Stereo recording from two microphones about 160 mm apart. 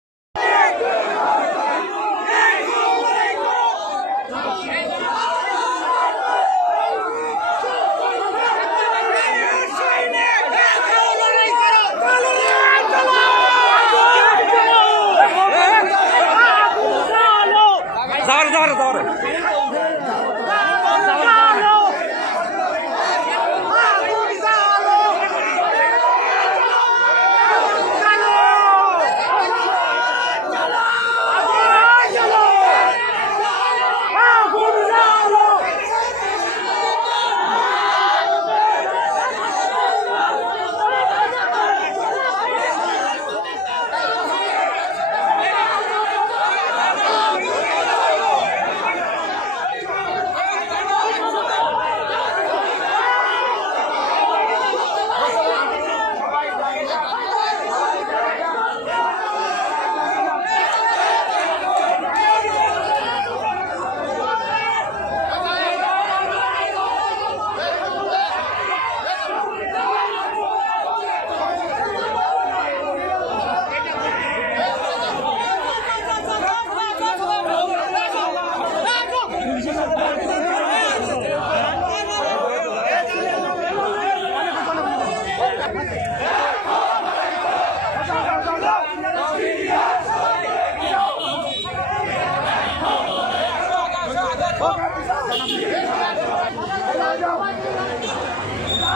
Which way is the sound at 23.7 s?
20° right (ahead or behind).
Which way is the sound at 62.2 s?
90° left.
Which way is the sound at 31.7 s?
15° right (ahead or behind).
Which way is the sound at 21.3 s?
10° right (ahead or behind).